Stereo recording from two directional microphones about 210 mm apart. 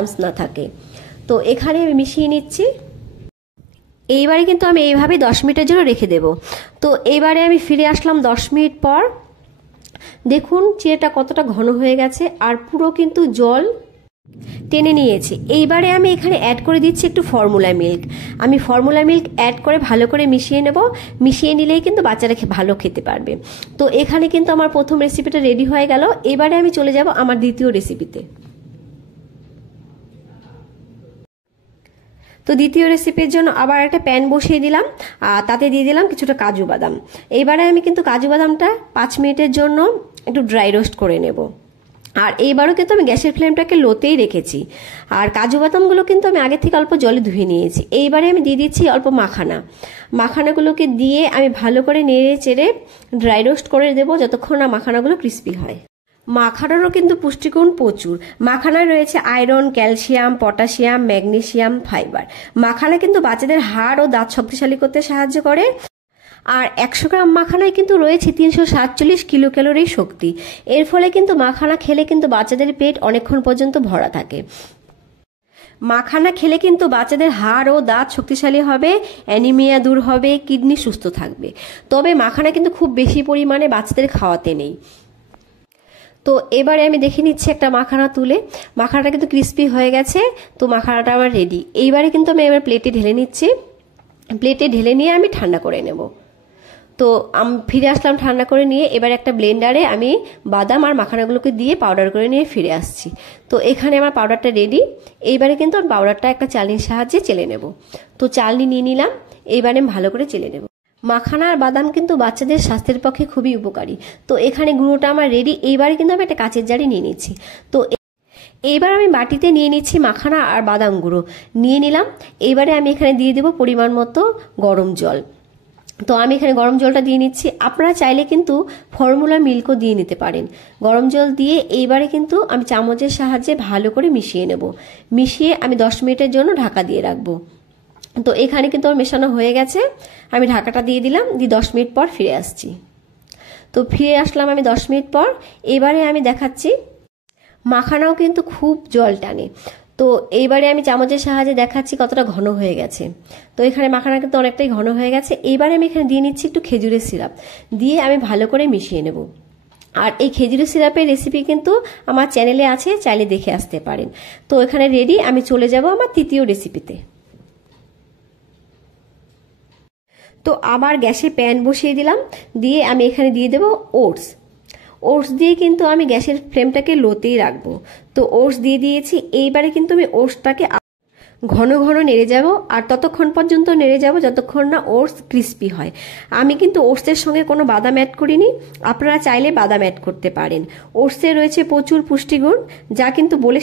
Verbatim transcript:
না থাকে। তো এখানে আমি মিশিয়ে নিচ্ছি। এইবারে কিন্তু আমি এইভাবে দশ মিনিটের জন্য রেখে দেব। তো এইবারে আমি ফিরে আসলাম দশ মিনিট পর। দেখুন চিড়েটা কতটা ঘন হয়ে গেছে আর পুরো কিন্তু জল টেনে নিয়েছে। এইবারে আমি এখানে অ্যাড করে দিচ্ছি একটু ফর্মুলা মিল্ক। আমি ফর্মুলা মিল্ক অ্যাড করে ভালো করে মিশিয়ে নেব। মিশিয়ে নিলেই কিন্তু বাচ্চারা ভালো খেতে পারবে। তো এখানে কিন্তু আমার প্রথম রেসিপিটা রেডি হয়ে গেল। এবারে আমি চলে যাব আমার দ্বিতীয় রেসিপিতে। তো দ্বিতীয় রেসিপির জন্য আবার একটা প্যান বসিয়ে দিলাম আর তাতে দিয়ে দিলাম কিছুটা কাজু বাদাম। এইবারে আমি কিন্তু কাজু বাদামটা পাঁচ মিনিটের জন্য একটু ড্রাই রোস্ট করে নেব। আর এইবারও কিন্তু আমি গ্যাসের ফ্লেমটাকে লোতেই রেখেছি। আর কাজু বাদামগুলো কিন্তু আমি আগে থেকে অল্প জলে ধুয়ে নিয়েছি। এইবারে আমি দিয়ে দিচ্ছি অল্প মাখানা। মাখানাগুলোকে দিয়ে আমি ভালো করে নেড়ে চেড়ে ড্রাই রোস্ট করে দেবো যতক্ষণ না মাখানাগুলো ক্রিস্পি হয়। মাখানারও কিন্তু পুষ্টিগুণ প্রচুর। মাখানায় রয়েছে iron, calcium, potassium, magnesium, fibre. Makhana কিন্তু বাচ্চাদের হাড় ও দাঁত শক্তিশালী করতে সাহায্য করে। আর একশো গ্রাম মাখানায় কিন্তু রয়েছে তিনশো সাতচল্লিশ কিলো ক্যালোরি শক্তি। এর ফলে কিন্তু মাখানা খেলে কিন্তু বাচ্চাদের পেট অনেকক্ষণ পর্যন্ত ভরা থাকে। মাখানা খেলে কিন্তু বাচ্চাদের হাড় ও দাঁত শক্তিশালী হবে, অ্যানিমিয়া দূর হবে, কিডনি সুস্থ থাকবে। তবে মাখানা কিন্তু খুব বেশি পরিমাণে বাচ্চাদের খাওয়াতে নেই। তো এবারে আমি দেখে নিচ্ছি একটা মাখানা তুলে। মাখানাটা কিন্তু ক্রিস্পি হয়ে গেছে। তো মাখানাটা আমার রেডি। এইবারে কিন্তু আমি এবার প্লেটে ঢেলে নিচ্ছি। প্লেটে ঢেলে নিয়ে আমি ঠান্ডা করে নেব। তো আমি ফিরে আসলাম ঠান্ডা করে নিয়ে। এবার একটা ব্লেন্ডারে আমি বাদাম আর মাখানাগুলোকে দিয়ে পাউডার করে নিয়ে ফিরে আসছি। তো এখানে আমার পাউডারটা রেডি। এইবারে কিন্তু আমি পাউডারটা একটা চালনির সাহায্যে চেলে নেব। তো চালনি নিয়ে নিলাম। এইবারে আমি ভালো করে চেলে নেব। মাখানা আর বাদাম কিন্তু বাচ্চাদের স্বাস্থ্যের পক্ষে খুবই উপকারী। তো এখানে গুঁড়োটা আমার রেডি। এইবারে কিন্তু আমি একটা কাঁচের জারে নিয়ে নিচ্ছি। তো এইবার আমি বাটিতে নিয়ে নিচ্ছি মাখানা আর বাদাম গুঁড়ো নিয়ে নিলাম। এইবারে আমি এখানে দিয়ে দেব পরিমাণ মতো গরম জল। তো আমি এখানে গরম জলটা দিয়ে নিচ্ছি। আপনারা চাইলে কিন্তু ফর্মুলা মিল্কও দিয়ে নিতে পারেন। গরম জল দিয়ে এইবারে কিন্তু আমি চামচের সাহায্যে ভালো করে মিশিয়ে নেব। মিশিয়ে আমি দশ মিনিটের জন্য ঢাকা দিয়ে রাখবো। তো এখানে কিন্তু আমার মেশানো হয়ে গেছে। আমি ঢাকাটা দিয়ে দিলাম। দিয়ে দশ মিনিট পর ফিরে আসছি। তো ফিরে আসলাম আমি দশ মিনিট পর। এবারে আমি দেখাচ্ছি মাখানাও কিন্তু খুব জল টানে। তো এইবারে আমি চামচের সাহায্যে দেখাচ্ছি কতটা ঘন হয়ে গেছে। তো এখানে মাখানা কিন্তু অনেকটাই ঘন হয়ে গেছে। এইবারে আমি এখানে দিয়ে নিচ্ছি একটু খেজুরের সিরাপ। দিয়ে আমি ভালো করে মিশিয়ে নেব। আর এই খেজুরের সিরাপের রেসিপি কিন্তু আমার চ্যানেলে আছে, চাইলে দেখে আসতে পারেন। তো এখানে রেডি। আমি চলে যাব আমার তৃতীয় রেসিপিতে। তো আবার গ্যাসে প্যান বসিয়ে দিলাম। দিয়ে আমি এখানে দিয়ে দেব ওটস। ওটস দিয়ে কিন্তু আমি গ্যাসের ফ্লেমটাকে লোতেই রাখবো। তো ওটস দিয়ে দিয়েছি। এইবারে কিন্তু আমি ওটসটাকে ঘন ঘন নেড়ে যাব। আর ততক্ষণ পর্যন্ত নেড়ে যাব যতক্ষণ না ওটস ক্রিস্পি হয়। আমি কিন্তু ওটসের সঙ্গে কোনো বাদাম অ্যাড করিনি। আপনারা চাইলে বাদাম অ্যাড করতে পারেন। ওটসে রয়েছে প্রচুর পুষ্টিগুণ, যা কিন্তু বলে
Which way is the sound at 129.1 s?
35° right (ahead or behind).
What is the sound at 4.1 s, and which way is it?
Speech, 45° right (ahead or behind).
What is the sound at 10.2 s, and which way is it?
A woman's voice, 30° right (ahead or behind).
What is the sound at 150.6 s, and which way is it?
A woman's voice, 35° right (ahead or behind).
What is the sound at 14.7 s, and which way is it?
A woman's voice, 45° right (ahead or behind).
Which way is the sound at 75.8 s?
45° right (ahead or behind).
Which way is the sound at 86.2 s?
40° right (ahead or behind).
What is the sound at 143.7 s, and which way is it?
A woman's voice, 35° right (ahead or behind).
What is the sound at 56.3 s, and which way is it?
A woman's voice, 40° right (ahead or behind).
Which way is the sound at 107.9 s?
35° right (ahead or behind).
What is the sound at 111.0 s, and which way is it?
A woman's voice, 40° right (ahead or behind).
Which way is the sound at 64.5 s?
50° right (ahead or behind).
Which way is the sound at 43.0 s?
40° right (ahead or behind).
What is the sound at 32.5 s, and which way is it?
A woman's voice, 45° right (ahead or behind).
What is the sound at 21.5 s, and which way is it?
A woman's voice, 40° right (ahead or behind).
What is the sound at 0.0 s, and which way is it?
A woman's voice, 35° right (ahead or behind).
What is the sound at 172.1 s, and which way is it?
A woman's voice, 35° right (ahead or behind).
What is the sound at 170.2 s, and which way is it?
A woman's voice, 45° right (ahead or behind).